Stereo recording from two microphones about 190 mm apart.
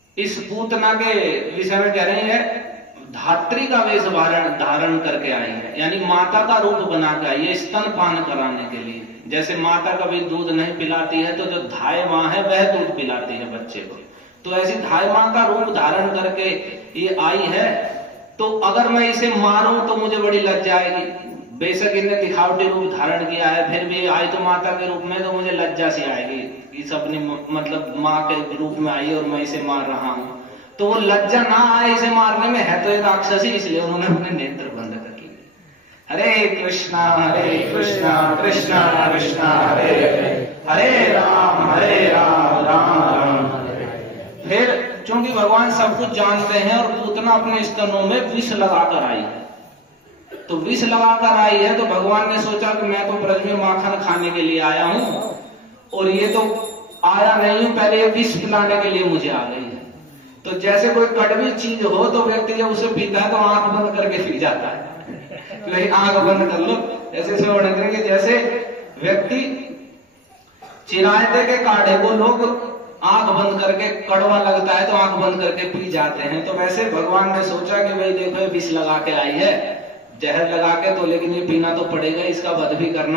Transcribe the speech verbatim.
इस पूतना के विषय में कह रहे हैं धात्री का वेश धारण करके आई है, यानी माता का रूप बना के आई है स्तनपान कराने के लिए। जैसे माता कभी दूध नहीं पिलाती है तो जो धाय माँ है वह दूध पिलाती है बच्चे को, तो ऐसी धाय माँ का रूप धारण करके ये आई है। तो अगर मैं इसे मारूं तो मुझे बड़ी लज्जा आएगी, बेशक इन्हें दिखावटी रूप धारण किया है फिर भी आई तो माता के रूप में, तो मुझे लज्जा सी आएगी कि सबने मतलब माँ के रूप में आई और मैं इसे मार रहा हूं। तो वो लज्जा ना आए इसे मारने में, है तो एक राक्षसी, इसलिए उन्होंने अपने नेत्र बंद कर लिए। हरे कृष्णा हरे कृष्णा कृष्णा कृष्णा हरे हरे राम हरे राम राम राम हरे। फिर चूंकि भगवान सब कुछ जानते हैं और पूतना अपने स्तनों में विष लगाकर आई है, तो विष लगाकर आई है तो भगवान ने सोचा कि मैं तो ब्रज में माखन खाने के लिए आया हूं और ये तो आया नहीं हूं, पहले ये विष पिलाने के लिए मुझे आ गई है। तो जैसे कोई कड़वी चीज हो तो व्यक्ति जब उसे पीता है तो आंख बंद करके पी जाता है, लेकिन आंख बंद कर लो, ऐसे से वर्णन करेंगे जैसे व्यक्ति चिरायते के काढ़े को लोग आंख बंद करके, कड़वा लगता है तो आंख बंद करके पी जाते हैं, तो वैसे भगवान ने सोचा कि भाई देखो विष लगा के आई है, जहर लगा के, तो लेकिन ये पीना तो पड़ेगा, इसका वध भी करना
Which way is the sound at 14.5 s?
40° right (ahead or behind).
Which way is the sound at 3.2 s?
40° right (ahead or behind).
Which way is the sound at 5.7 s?
40° right (ahead or behind).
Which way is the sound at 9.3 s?
40° right (ahead or behind).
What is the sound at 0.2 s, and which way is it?
A man's voice, 40° right (ahead or behind).